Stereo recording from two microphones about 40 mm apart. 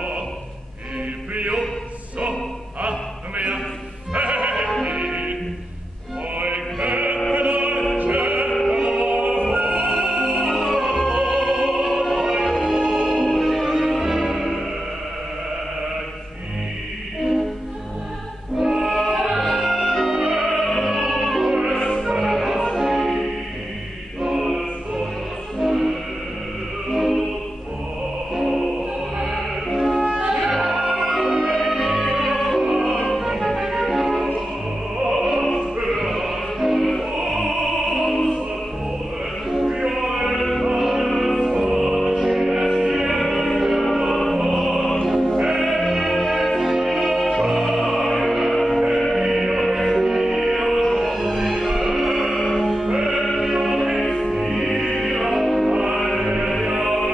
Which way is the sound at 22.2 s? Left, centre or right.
Centre.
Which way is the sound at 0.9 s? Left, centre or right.
Right.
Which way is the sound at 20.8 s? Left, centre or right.
Centre.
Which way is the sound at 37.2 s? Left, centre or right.
Centre.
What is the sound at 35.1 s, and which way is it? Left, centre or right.
Opera, centre.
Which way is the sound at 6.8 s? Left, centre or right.
Right.